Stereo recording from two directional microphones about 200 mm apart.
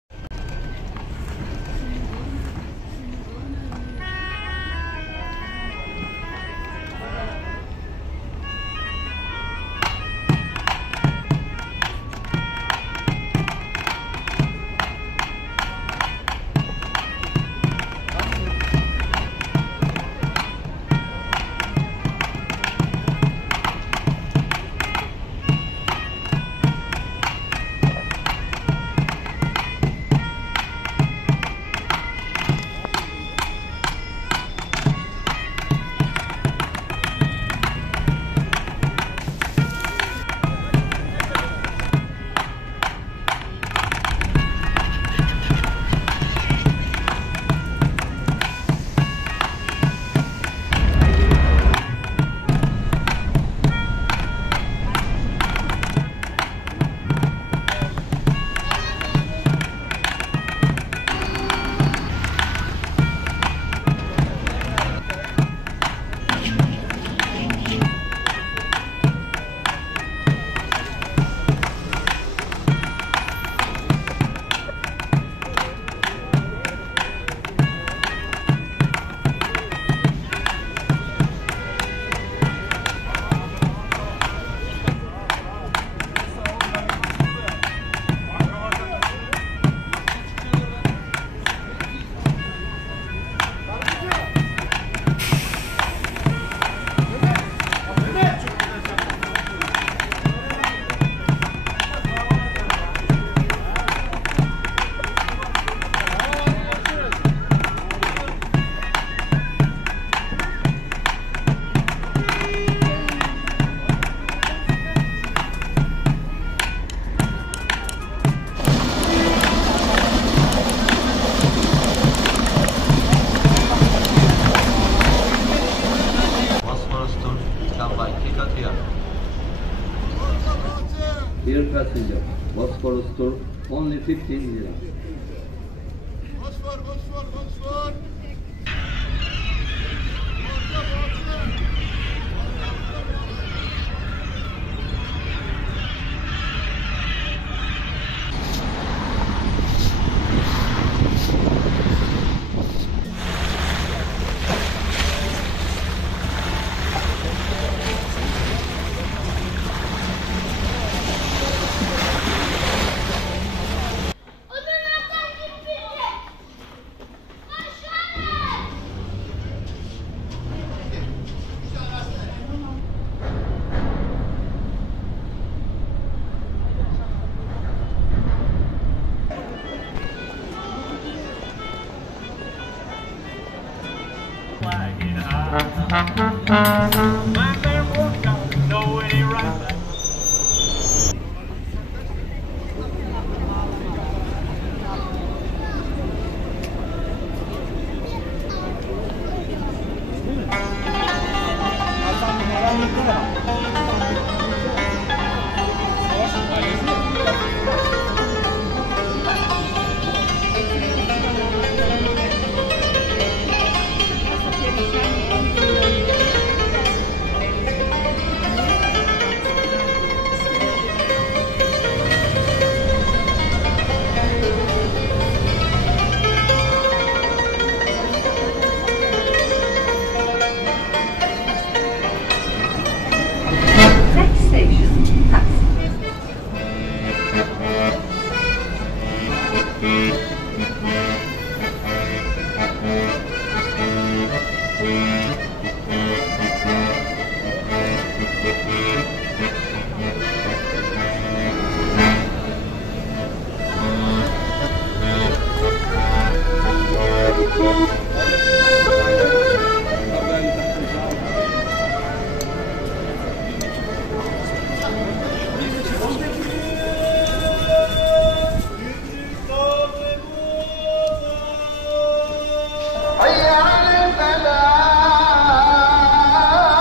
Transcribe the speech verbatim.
Dear passenger, Bosphorus tour only fifteen lira. Bosphor, Bosphor, Bosphor. My man won't know any right.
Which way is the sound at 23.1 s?
10° right (ahead or behind).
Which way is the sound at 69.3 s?
Centre (ahead or behind).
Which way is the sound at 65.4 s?
Centre (ahead or behind).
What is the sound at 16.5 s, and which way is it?
Music, 10° right (ahead or behind).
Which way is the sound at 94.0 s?
Centre (ahead or behind).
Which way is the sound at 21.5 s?
10° right (ahead or behind).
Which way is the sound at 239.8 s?
45° left (ahead or behind).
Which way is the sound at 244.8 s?
45° left (ahead or behind).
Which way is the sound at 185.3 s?
5° right (ahead or behind).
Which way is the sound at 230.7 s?
40° left (ahead or behind).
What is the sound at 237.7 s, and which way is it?
Music, 45° left (ahead or behind).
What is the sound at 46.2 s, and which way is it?
Music, 15° left (ahead or behind).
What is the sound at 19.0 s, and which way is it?
Music, 10° right (ahead or behind).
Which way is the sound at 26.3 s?
10° right (ahead or behind).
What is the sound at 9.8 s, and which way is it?
Bagpipes, 5° right (ahead or behind).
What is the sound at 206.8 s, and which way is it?
Music, 5° left (ahead or behind).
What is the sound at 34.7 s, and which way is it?
Music, centre (ahead or behind).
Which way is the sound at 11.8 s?
10° right (ahead or behind).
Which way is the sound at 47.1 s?
Centre (ahead or behind).